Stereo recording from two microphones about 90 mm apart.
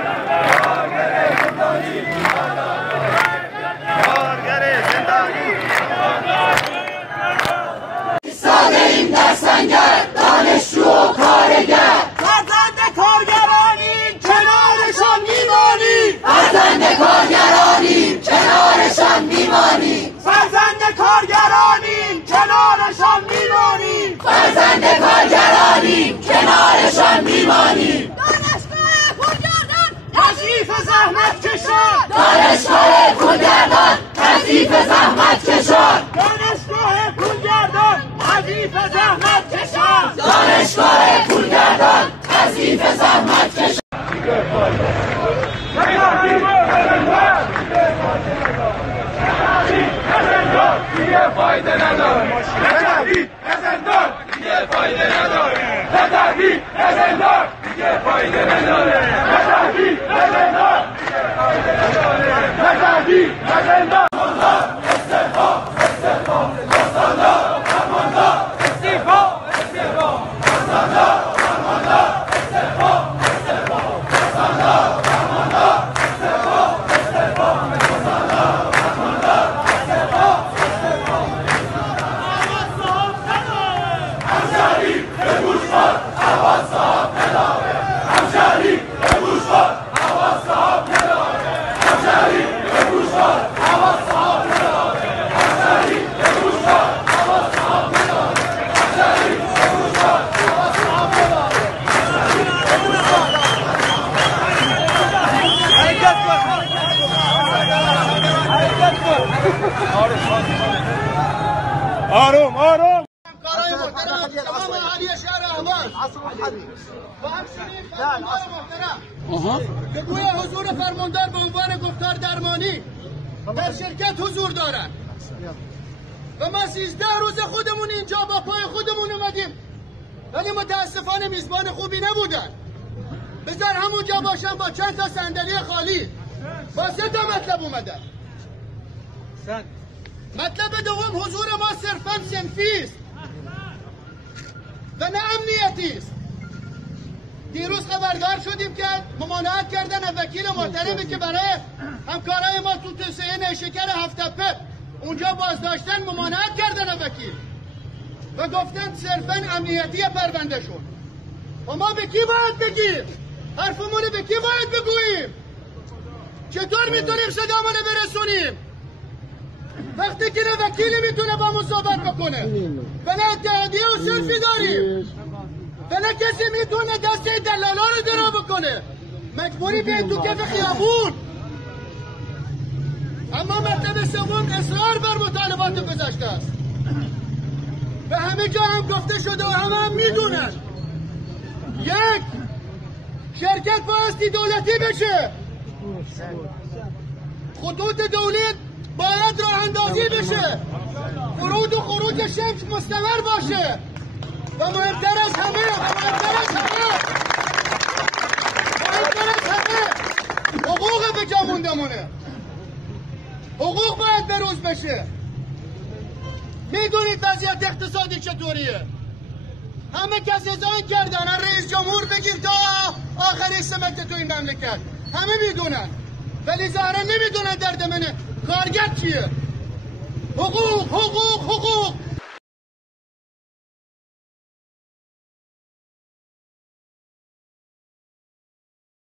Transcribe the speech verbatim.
کنارشان میمانیم. دانشگاه خودگردان تضعیف زحمت کشان. دانشگاه خودگردان تضعیف زحمت کشان. دانشگاه خودگردان تضعیف زحمت کشان. دانشگاه خودگردان تضعیف زحمت کشان. دیگه فایده نداره. تدبیر زندان دیگه فایده نداره. تدبیر زندان دیگه فایده نداره. تدبیر زندان دیگه فایده نداره. تدبیر زندان استعفا استعفا استعفا فرمانده استعفا استعفا فرمانده فرمانده استعفا استعفا فرمانده فرمانده استعفا استعفا فرمانده فرمانده استعفا همشهری به گوش کن آواز صاحب نداره. همشهری به گوش کن آواز صاحب نداره. همشهری به گوش کن آواز صاحب نداره. همشهری به گوش کن آواز صاحب نداره. همشهری به گوش کن آواز صاحب نداره. همشهری به گوش کن حرکت کن حرکت کن آروم آروم تمام اهالی شارع اهواز عصر الحديث و همچنین فرماندار محترم به گوی حضور فرماندار به عنوان گفتار درمانی در شرکت حضور دارند و ما سیزده روز خودمون اینجا با پای خودمون اومدیم ولی متاسفانه میزبان خوبی نبودن. بذار همونجا باشن با چند تا صندلی خالی با سه تا مطلب اومدن. مطلب دوم حضور ما صرفا صنفی است و نه امنیتی است. دیروز خبردار شدیم که ممانعت کردن از وکیل محترمی که برای همکارای ما تو توسعه نیشکر هفت‌تپه اونجا بازداشتن ممانعت کردن از وکیل و گفتن صرفا امنیتی پرونده شد. و ما به کی باید بگیم؟ حرفمون به کی باید بگوییم؟ چطور میتونیم صدامون برسونیم؟ وقتی که نه وکیلی میتونه با ما صحبت بکنه و نه اتحادیه و صنفی داریم و نه کسی میتونه دست دلالا رو درا بکنه. مجبوری بیاید تو کف خیابون. اما مطلب سوم اصرار بر مطالبات گذشته است و همه جا هم گفته شده و همه هم میدونن. یک، شرکت بایستی دولتی بشه. خطوط دولت باید راه اندازی بشه. ورود و خروج شمس مستمر باشه و مهمتر از همه مهمتر از همه مهمتر از همه حقوق به جا موندمونه. حقوق باید بروز بشه. میدونید وضعیت اقتصادی چطوریه. همه کس ازاین کردن از رئیس جمهور بگیر تا آخری سمت تو این مملکت همه میدونن ولی ظاهرا نمیدونن درد منه کارگر چیه. حقوق حقوق حقوق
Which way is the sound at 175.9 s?
20° right (ahead or behind).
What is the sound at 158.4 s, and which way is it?
A man's voice, 15° right (ahead or behind).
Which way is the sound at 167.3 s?
5° right (ahead or behind).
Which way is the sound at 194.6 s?
5° right (ahead or behind).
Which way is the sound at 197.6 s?
20° right (ahead or behind).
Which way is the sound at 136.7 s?
25° right (ahead or behind).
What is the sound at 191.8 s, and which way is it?
A man's voice, 20° right (ahead or behind).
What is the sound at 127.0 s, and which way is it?
A man's voice, 25° right (ahead or behind).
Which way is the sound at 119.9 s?
25° right (ahead or behind).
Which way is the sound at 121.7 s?
20° right (ahead or behind).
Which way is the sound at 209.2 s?
10° right (ahead or behind).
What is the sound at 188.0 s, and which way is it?
A man's voice, 15° right (ahead or behind).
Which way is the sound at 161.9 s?
20° right (ahead or behind).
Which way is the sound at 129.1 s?
20° right (ahead or behind).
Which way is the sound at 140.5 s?
10° right (ahead or behind).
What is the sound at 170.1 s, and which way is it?
A man's voice, 15° right (ahead or behind).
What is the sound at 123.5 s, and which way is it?
A man's voice, 20° right (ahead or behind).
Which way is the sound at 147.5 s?
15° right (ahead or behind).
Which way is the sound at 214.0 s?
20° right (ahead or behind).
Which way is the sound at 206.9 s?
15° left (ahead or behind).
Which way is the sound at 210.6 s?
Centre (ahead or behind).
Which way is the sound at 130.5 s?
25° right (ahead or behind).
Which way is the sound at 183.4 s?
15° right (ahead or behind).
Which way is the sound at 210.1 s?
15° left (ahead or behind).